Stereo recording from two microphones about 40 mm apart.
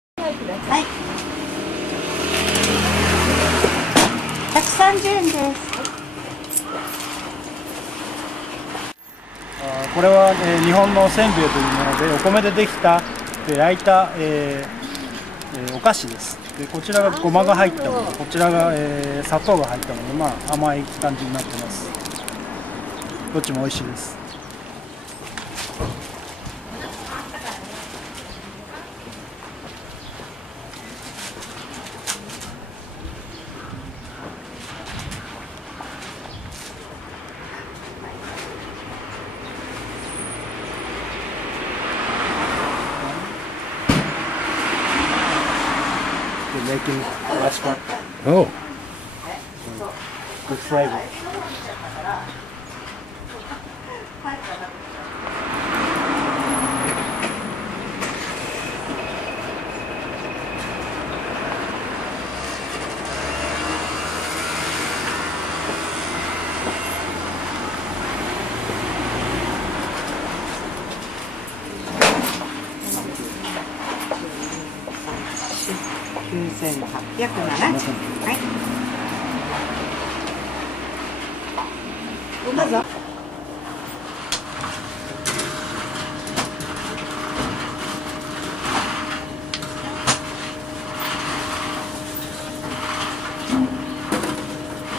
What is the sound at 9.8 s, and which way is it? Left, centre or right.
Speech, right.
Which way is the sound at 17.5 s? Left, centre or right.
Centre.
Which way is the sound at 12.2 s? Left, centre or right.
Centre.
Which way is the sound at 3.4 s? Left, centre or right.
Centre.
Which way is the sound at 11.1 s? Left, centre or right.
Centre.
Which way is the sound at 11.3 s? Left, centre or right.
Left.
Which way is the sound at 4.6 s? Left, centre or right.
Left.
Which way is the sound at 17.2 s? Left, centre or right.
Right.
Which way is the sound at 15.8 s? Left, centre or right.
Centre.